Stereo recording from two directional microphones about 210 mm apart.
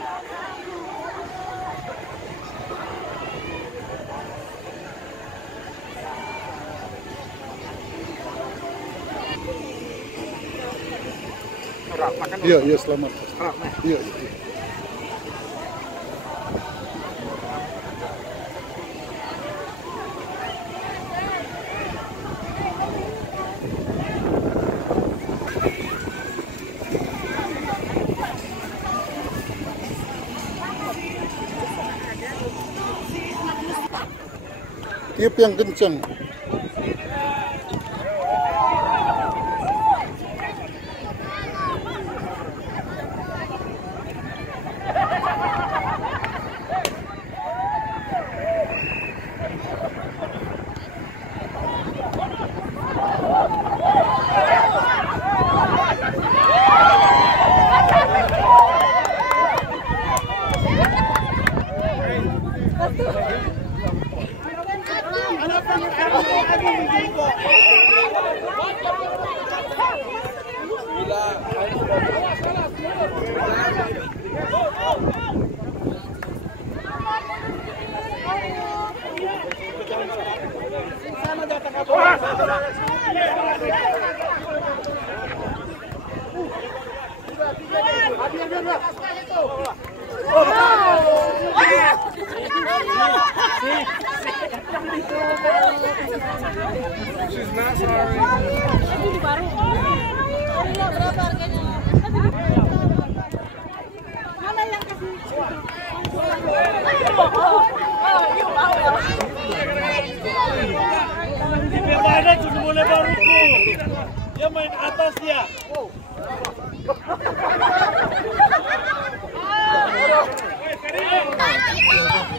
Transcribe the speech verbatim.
Iya, iya, selamat. Iya, iya. Tiup yang kencang. She's not sorry. Berapa harganya? Mana yang kasih? Di mana cuma boleh baru tuh? Dia main atas ya.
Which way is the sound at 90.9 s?
40° left (ahead or behind).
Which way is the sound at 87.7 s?
45° left (ahead or behind).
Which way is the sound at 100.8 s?
20° left (ahead or behind).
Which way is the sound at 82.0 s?
5° left (ahead or behind).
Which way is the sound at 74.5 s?
35° left (ahead or behind).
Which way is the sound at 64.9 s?
20° left (ahead or behind).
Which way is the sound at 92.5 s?
10° left (ahead or behind).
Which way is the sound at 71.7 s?
45° left (ahead or behind).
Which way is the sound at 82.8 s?
35° left (ahead or behind).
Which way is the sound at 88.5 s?
20° left (ahead or behind).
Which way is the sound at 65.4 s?
45° left (ahead or behind).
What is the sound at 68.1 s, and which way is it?
Chatter, 30° left (ahead or behind).